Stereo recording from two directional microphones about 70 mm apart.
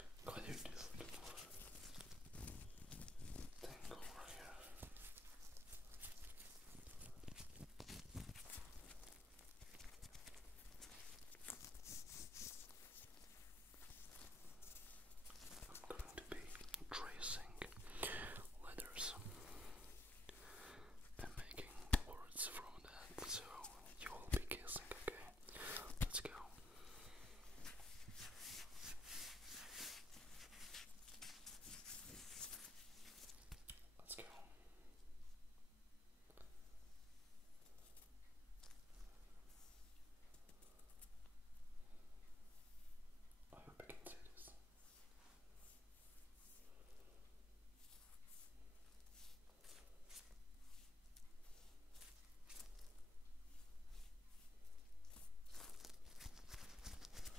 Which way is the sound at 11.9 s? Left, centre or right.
Left.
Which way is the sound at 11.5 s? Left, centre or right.
Left.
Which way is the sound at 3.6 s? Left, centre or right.
Centre.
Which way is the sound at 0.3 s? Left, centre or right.
Centre.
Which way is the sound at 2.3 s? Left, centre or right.
Centre.